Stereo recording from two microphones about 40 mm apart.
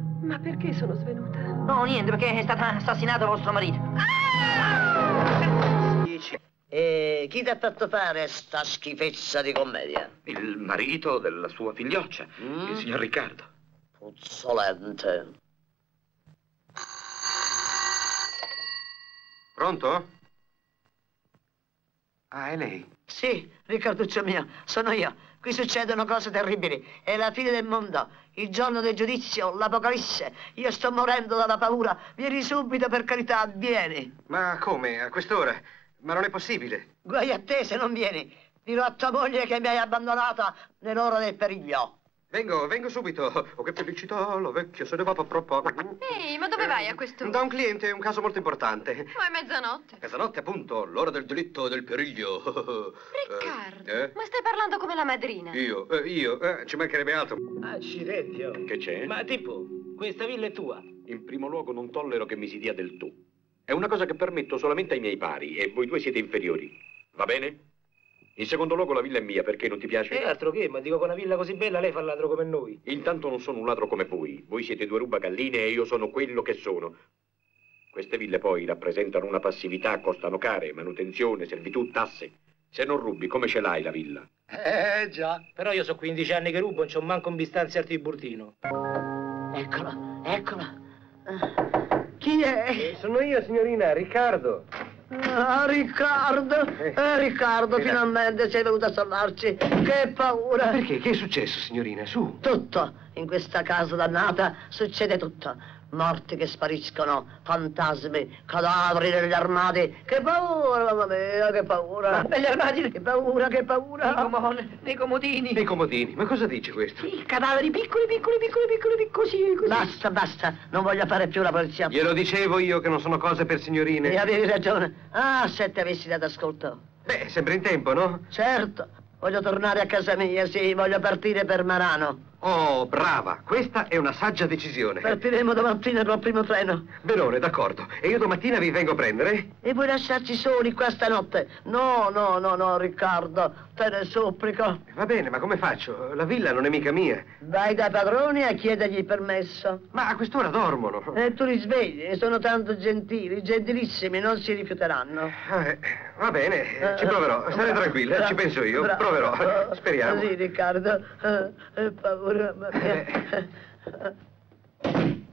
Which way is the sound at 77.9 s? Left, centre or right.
Right.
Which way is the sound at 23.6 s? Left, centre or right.
Right.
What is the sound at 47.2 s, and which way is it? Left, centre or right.
A man's voice, centre.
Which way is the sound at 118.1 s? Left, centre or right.
Centre.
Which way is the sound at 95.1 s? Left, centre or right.
Centre.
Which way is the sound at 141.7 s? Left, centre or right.
Centre.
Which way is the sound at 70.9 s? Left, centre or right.
Right.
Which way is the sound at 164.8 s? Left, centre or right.
Centre.